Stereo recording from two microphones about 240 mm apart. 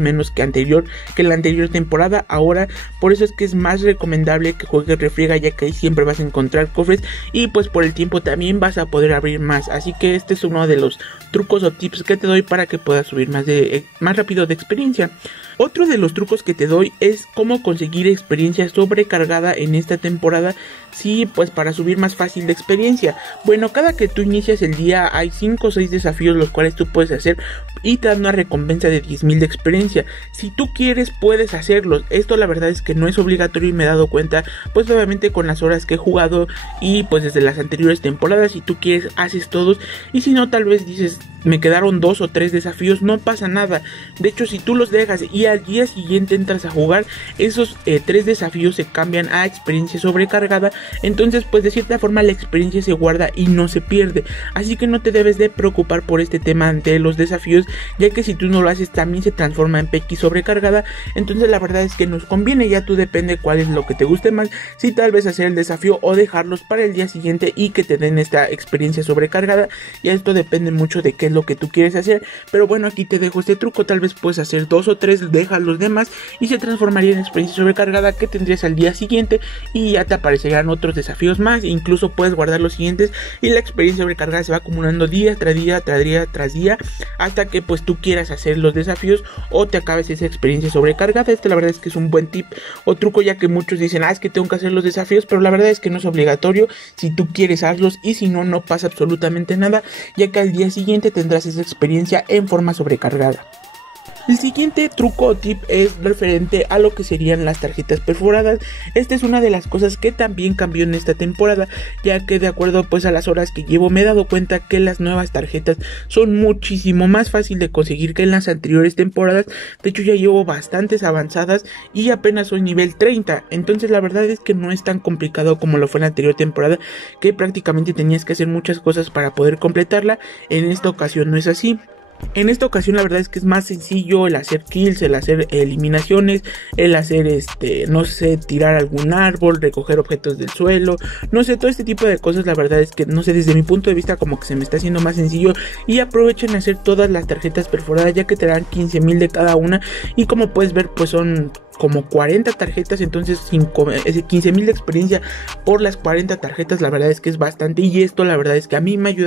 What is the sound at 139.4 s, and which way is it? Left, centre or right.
Speech, centre.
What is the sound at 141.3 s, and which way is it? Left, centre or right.
Speech, centre.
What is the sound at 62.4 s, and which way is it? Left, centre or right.
Speech, centre.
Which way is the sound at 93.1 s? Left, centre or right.
Centre.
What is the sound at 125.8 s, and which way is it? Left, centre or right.
Speech, left.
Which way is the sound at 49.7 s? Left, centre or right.
Centre.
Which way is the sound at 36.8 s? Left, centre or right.
Centre.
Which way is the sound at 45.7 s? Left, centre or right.
Right.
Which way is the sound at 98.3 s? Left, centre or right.
Right.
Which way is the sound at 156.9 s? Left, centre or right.
Centre.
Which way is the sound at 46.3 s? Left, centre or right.
Centre.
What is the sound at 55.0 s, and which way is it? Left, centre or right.
Speech, centre.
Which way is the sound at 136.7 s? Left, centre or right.
Centre.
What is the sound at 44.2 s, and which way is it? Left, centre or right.
Speech, centre.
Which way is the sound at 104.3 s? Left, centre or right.
Centre.